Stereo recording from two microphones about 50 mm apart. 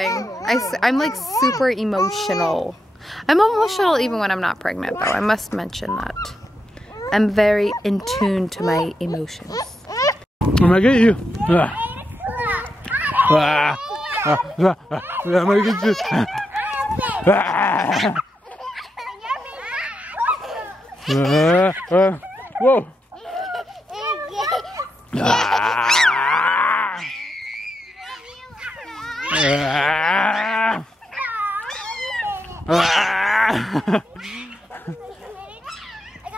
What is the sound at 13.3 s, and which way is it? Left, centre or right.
Speech, centre.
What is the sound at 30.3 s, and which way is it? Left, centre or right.
Livestock, centre.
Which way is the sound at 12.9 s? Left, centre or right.
Right.